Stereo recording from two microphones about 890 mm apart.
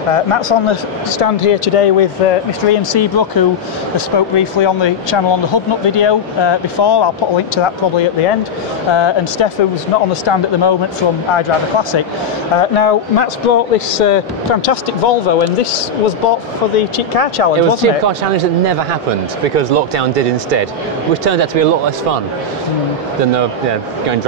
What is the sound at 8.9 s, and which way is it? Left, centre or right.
Speech, left.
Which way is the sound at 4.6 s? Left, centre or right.
Left.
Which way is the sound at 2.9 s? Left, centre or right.
Left.